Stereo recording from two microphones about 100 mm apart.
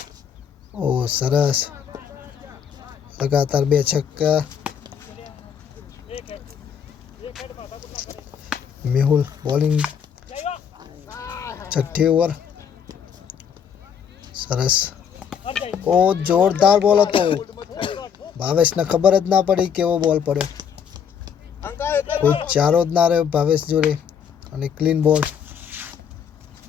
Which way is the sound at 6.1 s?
80° left.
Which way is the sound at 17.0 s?
60° left (ahead or behind).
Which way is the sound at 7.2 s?
65° left (ahead or behind).